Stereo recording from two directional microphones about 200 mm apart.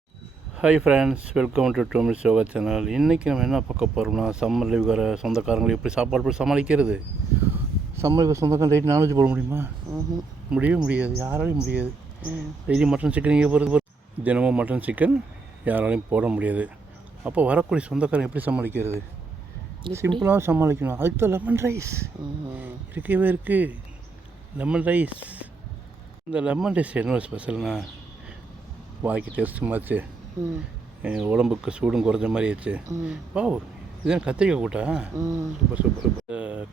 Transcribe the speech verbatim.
Hi friends, welcome to டூமிஸ் yoga channel. இன்றைக்கி நம்ம என்ன பார்க்க போகிறோம்னா, சம்மர் லீவ் வர சொந்தக்காரங்களை எப்படி சாப்பாடு போய் சமாளிக்கிறது. சம்மர் லீவ் சொந்தக்காரங்க டெய்லி நான்வெஜ் போட முடியுமா? முடியவே முடியாது, யாராலையும் முடியாது. டெய்லி மட்டன் சிக்கன் இங்கே போகிறது, தினமும் மட்டன் சிக்கன் யாராலையும் போட முடியாது. அப்போ வரக்கூடிய சொந்தக்காரங்க எப்படி சமாளிக்கிறது? சிம்பிளாக சமாளிக்கணும். அதுக்கு தான் லெமன் ரைஸ் இருக்கவே இருக்குது. லெமன் ரைஸ், இந்த லெமன் ரைஸ் என்ன ஒரு ஸ்பெஷல்னா, வாய்க்கு டேஸ்ட்டு மாச்சு, உடம்புக்கு சூடும் குறைஞ்ச மாதிரி ஆச்சு. வா, இதுதான் கத்திரிக்காய் கூட்டா, சூப்பர் சூப்பர்.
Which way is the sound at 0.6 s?
5° right (ahead or behind).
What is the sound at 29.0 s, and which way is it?
Speech, 10° right (ahead or behind).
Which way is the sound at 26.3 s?
5° right (ahead or behind).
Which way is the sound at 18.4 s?
10° right (ahead or behind).